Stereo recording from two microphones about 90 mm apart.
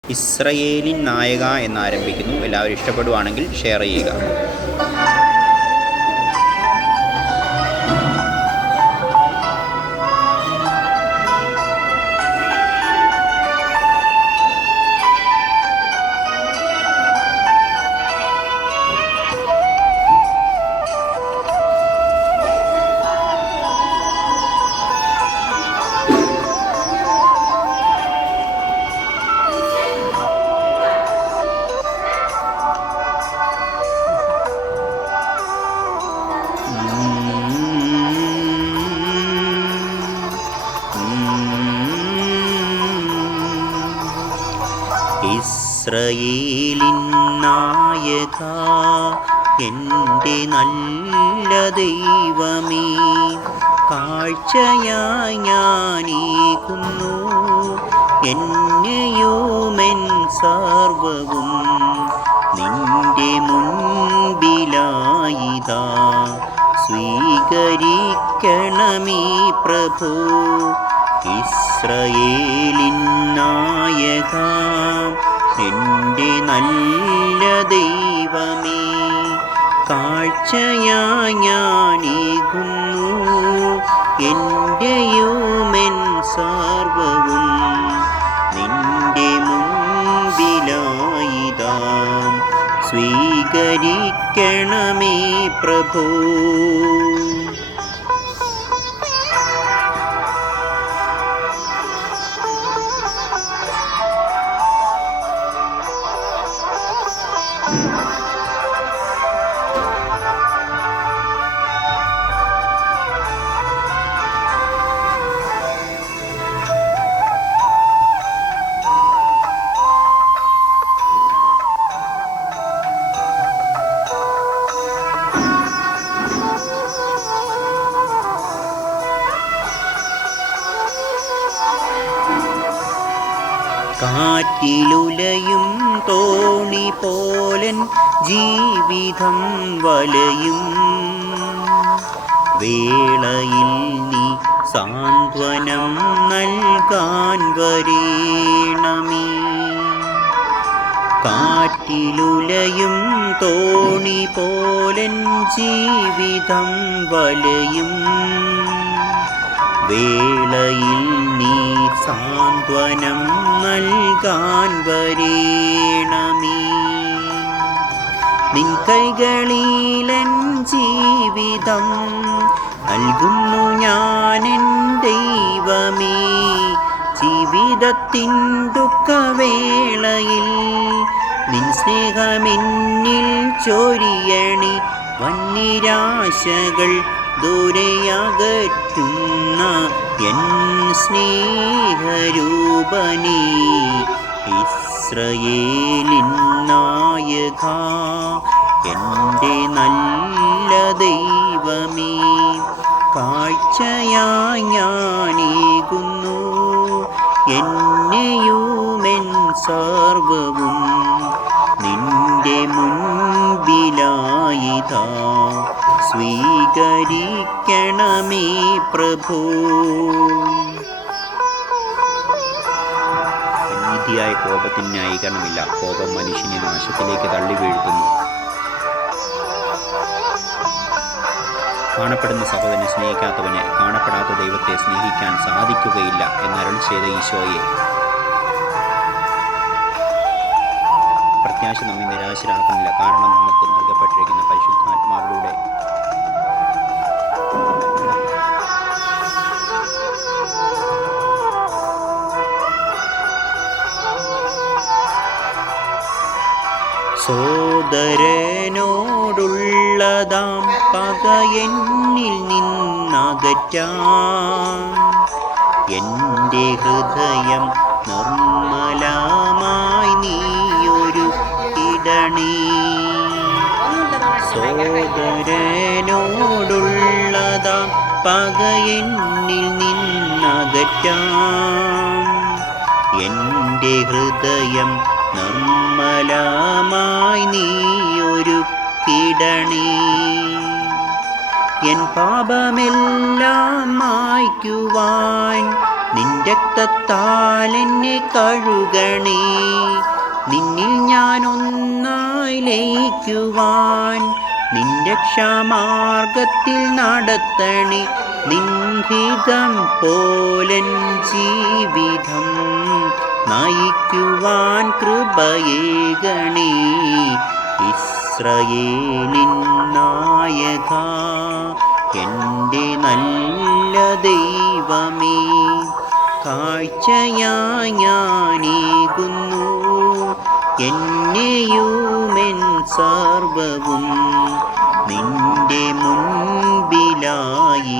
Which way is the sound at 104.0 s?
45° right (ahead or behind).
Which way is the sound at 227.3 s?
40° right (ahead or behind).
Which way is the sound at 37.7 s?
45° right (ahead or behind).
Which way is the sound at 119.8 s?
45° right (ahead or behind).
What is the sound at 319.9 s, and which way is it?
Music, 15° left (ahead or behind).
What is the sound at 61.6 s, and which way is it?
Music, 45° right (ahead or behind).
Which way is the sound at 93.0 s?
15° left (ahead or behind).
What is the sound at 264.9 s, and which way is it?
Music, 40° right (ahead or behind).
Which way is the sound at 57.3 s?
45° right (ahead or behind).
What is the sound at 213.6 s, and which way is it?
Music, 15° left (ahead or behind).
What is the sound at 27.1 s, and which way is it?
Music, 50° right (ahead or behind).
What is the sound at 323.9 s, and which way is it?
Music, 15° left (ahead or behind).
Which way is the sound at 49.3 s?
45° right (ahead or behind).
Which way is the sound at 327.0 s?
15° left (ahead or behind).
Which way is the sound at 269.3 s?
25° right (ahead or behind).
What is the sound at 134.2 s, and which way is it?
Music, 15° left (ahead or behind).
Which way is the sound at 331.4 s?
10° left (ahead or behind).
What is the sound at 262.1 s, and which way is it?
Music, 15° left (ahead or behind).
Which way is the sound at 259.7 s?
15° left (ahead or behind).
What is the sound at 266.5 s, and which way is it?
Music, 10° left (ahead or behind).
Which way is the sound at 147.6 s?
20° left (ahead or behind).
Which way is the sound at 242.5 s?
35° right (ahead or behind).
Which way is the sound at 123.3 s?
45° right (ahead or behind).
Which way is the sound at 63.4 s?
40° right (ahead or behind).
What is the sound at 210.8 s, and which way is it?
Music, 40° right (ahead or behind).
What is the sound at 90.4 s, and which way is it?
Music, 5° right (ahead or behind).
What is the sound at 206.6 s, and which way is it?
Music, 45° right (ahead or behind).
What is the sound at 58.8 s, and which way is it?
Music, 20° left (ahead or behind).